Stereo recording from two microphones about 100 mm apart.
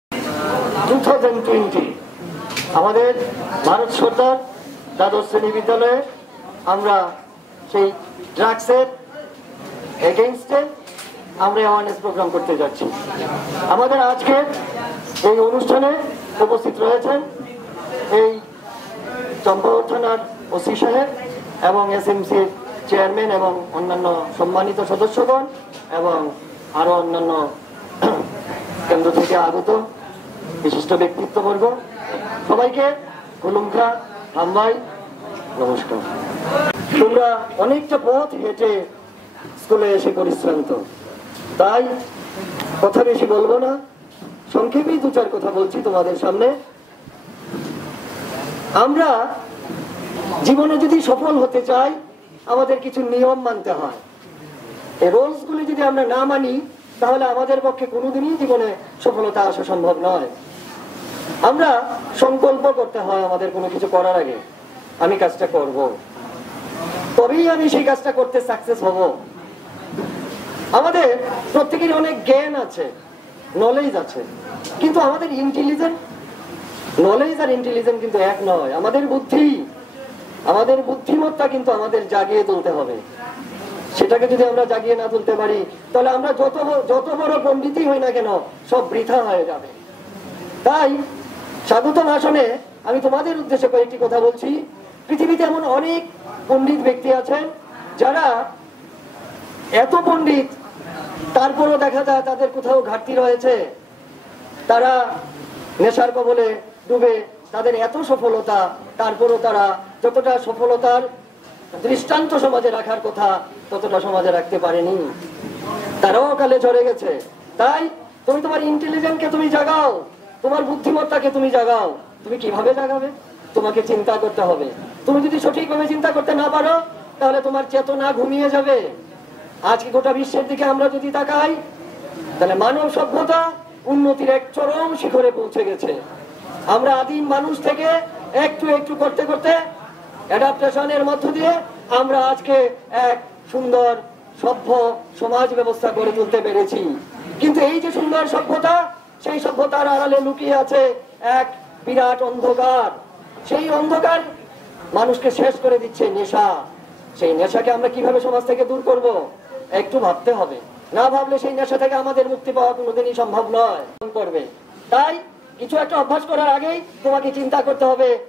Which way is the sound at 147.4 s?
5° left (ahead or behind).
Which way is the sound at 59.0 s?
5° left (ahead or behind).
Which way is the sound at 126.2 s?
Centre (ahead or behind).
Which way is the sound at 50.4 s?
Centre (ahead or behind).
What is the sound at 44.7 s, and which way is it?
Speech, 5° left (ahead or behind).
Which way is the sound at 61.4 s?
5° left (ahead or behind).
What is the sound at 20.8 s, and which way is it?
Speech, 25° right (ahead or behind).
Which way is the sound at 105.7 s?
5° left (ahead or behind).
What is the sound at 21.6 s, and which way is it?
Speech, 40° right (ahead or behind).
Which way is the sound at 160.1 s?
5° left (ahead or behind).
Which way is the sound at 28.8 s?
35° right (ahead or behind).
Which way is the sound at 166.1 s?
10° left (ahead or behind).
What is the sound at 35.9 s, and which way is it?
Speech, 30° right (ahead or behind).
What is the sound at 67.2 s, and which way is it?
Speech, 5° left (ahead or behind).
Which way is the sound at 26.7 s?
40° right (ahead or behind).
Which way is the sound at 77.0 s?
5° left (ahead or behind).